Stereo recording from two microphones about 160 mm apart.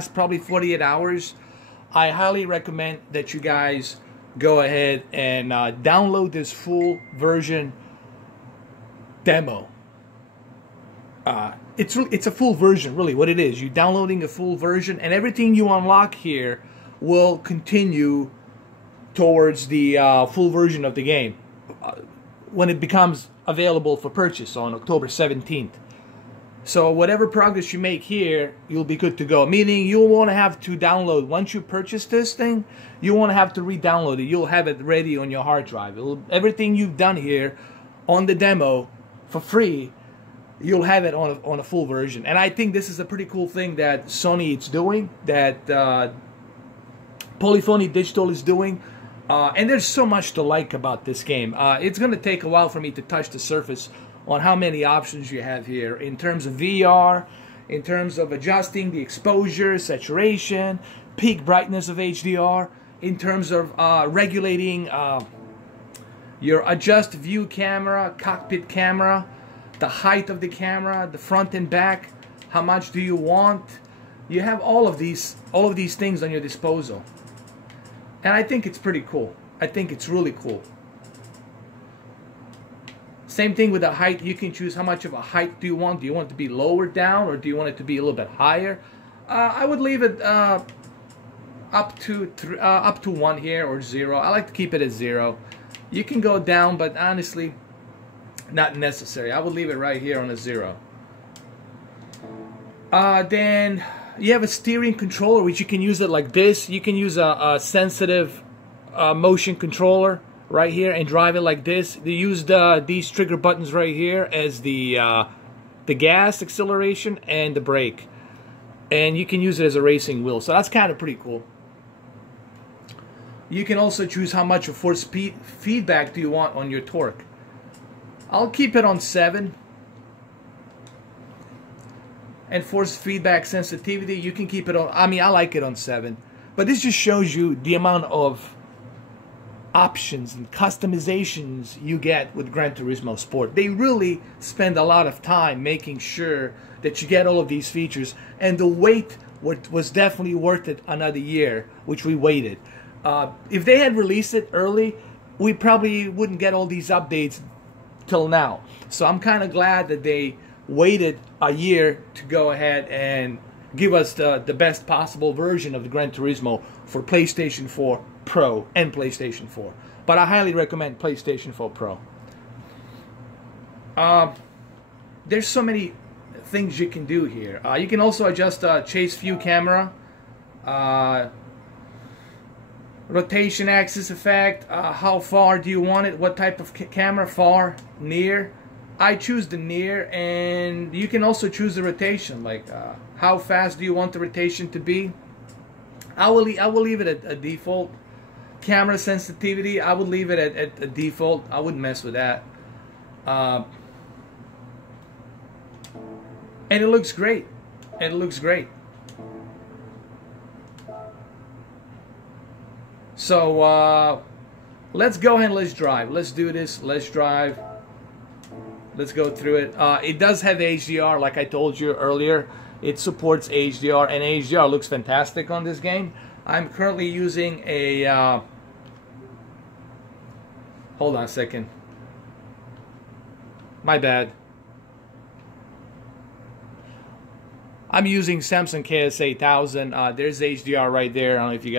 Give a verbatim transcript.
probably forty-eight hours, I highly recommend that you guys go ahead and uh, download this full version demo. Uh, it's it's a full version, really. What it is, you're downloading a full version, and everything you unlock here will continue towards the uh, full version of the game uh, when it becomes available for purchase on October seventeenth. So whatever progress you make here, you'll be good to go. Meaning you won't have to download. Once you purchase this thing, you won't have to re-download it. You'll have it ready on your hard drive. It'll, everything you've done here on the demo for free, you'll have it on a, on a full version. And I think this is a pretty cool thing that Sony is doing, that uh, Polyphony Digital is doing. Uh, and there's so much to like about this game. Uh, it's going to take a while for me to touch the surface on how many options you have here in terms of V R, in terms of adjusting the exposure, saturation, peak brightness of H D R, in terms of uh, regulating uh, your adjust view camera, cockpit camera, the height of the camera, the front and back, how much do you want. You have all of these, all of these things on your disposal. And I think it's pretty cool. I think it's really cool. Same thing with the height. You can choose how much of a height do you want. Do you want it to be lower down, or do you want it to be a little bit higher? Uh, I would leave it uh, up to th uh, up to one here, or zero. I like to keep it at zero. You can go down, but honestly, not necessary. I would leave it right here on a zero. Uh, then you have a steering controller, which you can use it like this. You can use a, a sensitive uh, motion controller right here and drive it like this. They used uh, these trigger buttons right here as the uh, the gas acceleration and the brake, and you can use it as a racing wheel. So that's kind of pretty cool. You can also choose how much of force speed feedback do you want on your torque. I'll keep it on seven. And force feedback sensitivity, you can keep it on. I mean, I like it on seven, but this just shows you the amount of options and customizations you get with Gran Turismo Sport. They really spend a lot of time making sure that you get all of these features, and the wait was definitely worth it another year, which we waited. Uh, if they had released it early, we probably wouldn't get all these updates till now. So I'm kind of glad that they waited a year to go ahead and give us the, the best possible version of the Gran Turismo for PlayStation four Pro and PlayStation four. But I highly recommend PlayStation four Pro. Uh, there's so many things you can do here. Uh, you can also adjust uh, chase view camera, uh, rotation axis effect, uh, how far do you want it, what type of ca camera, far, near. I choose the near, and you can also choose the rotation, like uh, how fast do you want the rotation to be. I will, I will leave it at a default. Camera sensitivity, I would leave it at, at a default. I wouldn't mess with that. Uh, and it looks great. It looks great. So uh, let's go ahead and let's drive. Let's do this. Let's drive. Let's go through it. Uh, it does have H D R, like I told you earlier. It supports H D R, and H D R looks fantastic on this game. I'm currently using a... Uh, hold on a second. My bad. I'm using Samsung K S eight thousand. Uh, there's H D R right there. I don't know if you guys...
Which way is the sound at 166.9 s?
70° left (ahead or behind).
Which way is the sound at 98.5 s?
80° left.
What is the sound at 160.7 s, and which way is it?
Speech, 45° left (ahead or behind).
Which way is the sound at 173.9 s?
80° left.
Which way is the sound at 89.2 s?
90° left.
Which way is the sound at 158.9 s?
65° left (ahead or behind).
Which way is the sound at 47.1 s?
40° left (ahead or behind).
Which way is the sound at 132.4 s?
90° left.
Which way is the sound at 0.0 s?
55° left (ahead or behind).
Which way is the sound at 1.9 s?
45° left (ahead or behind).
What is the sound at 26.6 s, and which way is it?
Speech, 80° left.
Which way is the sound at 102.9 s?
90° left.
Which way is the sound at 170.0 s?
55° left (ahead or behind).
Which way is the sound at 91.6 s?
90° left.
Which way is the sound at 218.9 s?
90° left.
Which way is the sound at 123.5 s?
90° left.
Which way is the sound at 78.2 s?
90° left.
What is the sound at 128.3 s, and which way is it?
Speech, 85° left.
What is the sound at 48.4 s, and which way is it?
Speech, 65° left (ahead or behind).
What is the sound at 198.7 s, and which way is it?
Speech, 80° left.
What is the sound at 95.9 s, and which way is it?
Speech, 90° left.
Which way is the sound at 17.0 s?
80° left.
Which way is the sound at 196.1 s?
90° left.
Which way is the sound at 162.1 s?
90° left.